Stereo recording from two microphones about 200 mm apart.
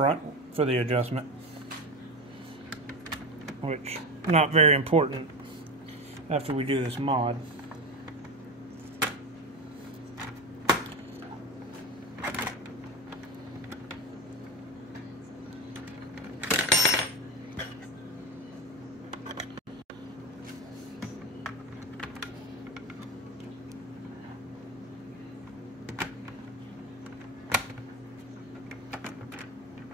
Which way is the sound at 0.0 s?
30° right (ahead or behind).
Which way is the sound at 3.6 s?
30° right (ahead or behind).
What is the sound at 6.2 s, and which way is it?
Speech, 30° right (ahead or behind).